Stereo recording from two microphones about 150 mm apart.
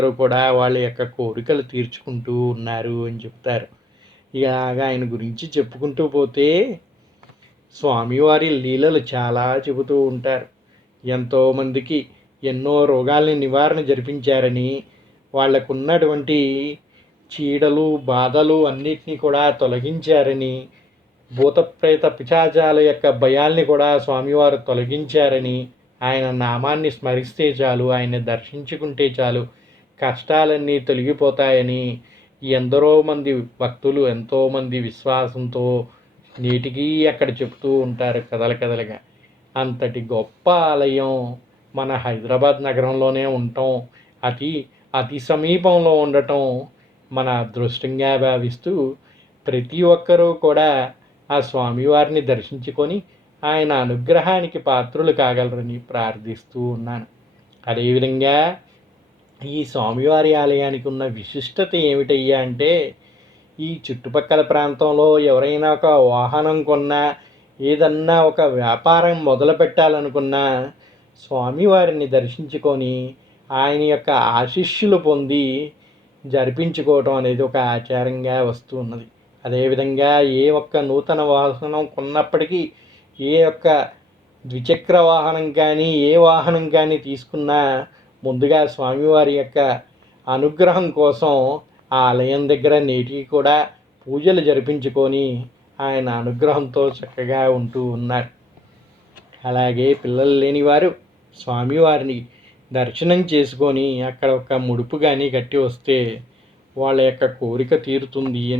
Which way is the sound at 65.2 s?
25° right (ahead or behind).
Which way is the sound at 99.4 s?
35° right (ahead or behind).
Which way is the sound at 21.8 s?
20° right (ahead or behind).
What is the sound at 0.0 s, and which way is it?
Speech, 30° right (ahead or behind).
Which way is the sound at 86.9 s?
25° right (ahead or behind).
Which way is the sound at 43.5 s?
25° right (ahead or behind).